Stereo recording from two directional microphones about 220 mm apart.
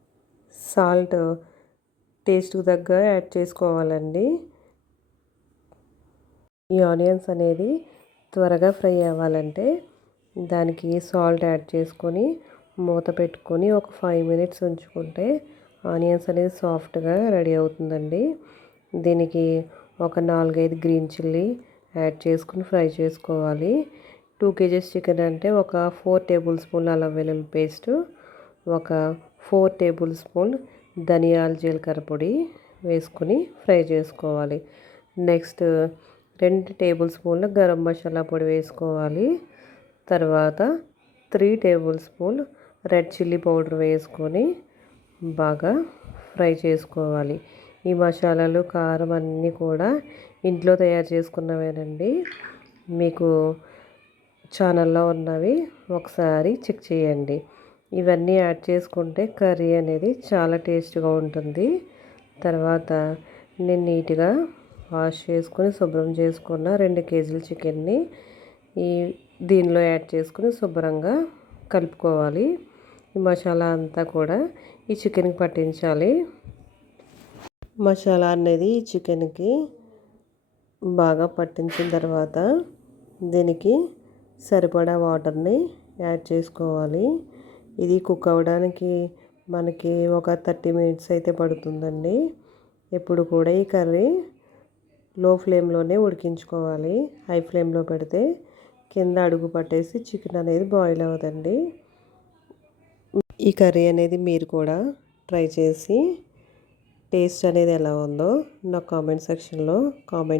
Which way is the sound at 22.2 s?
15° left (ahead or behind).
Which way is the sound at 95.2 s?
25° left (ahead or behind).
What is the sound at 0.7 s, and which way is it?
A woman's voice, 20° left (ahead or behind).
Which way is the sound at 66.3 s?
20° left (ahead or behind).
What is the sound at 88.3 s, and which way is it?
A woman's voice, 25° left (ahead or behind).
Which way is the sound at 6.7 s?
20° left (ahead or behind).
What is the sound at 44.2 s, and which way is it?
A woman's voice, 15° left (ahead or behind).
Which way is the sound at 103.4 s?
40° left (ahead or behind).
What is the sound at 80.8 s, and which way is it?
A woman's voice, 30° left (ahead or behind).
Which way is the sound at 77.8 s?
35° left (ahead or behind).